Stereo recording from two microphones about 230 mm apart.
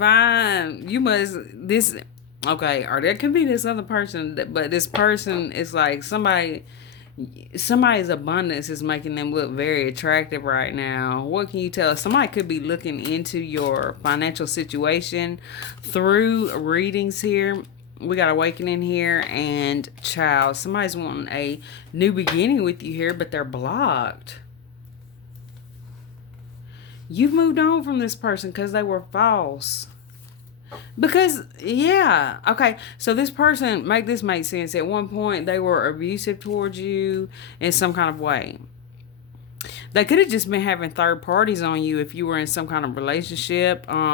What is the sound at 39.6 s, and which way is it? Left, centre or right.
Speech, left.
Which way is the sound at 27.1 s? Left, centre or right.
Left.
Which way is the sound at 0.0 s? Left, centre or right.
Left.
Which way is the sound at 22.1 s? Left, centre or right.
Left.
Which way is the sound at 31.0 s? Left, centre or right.
Left.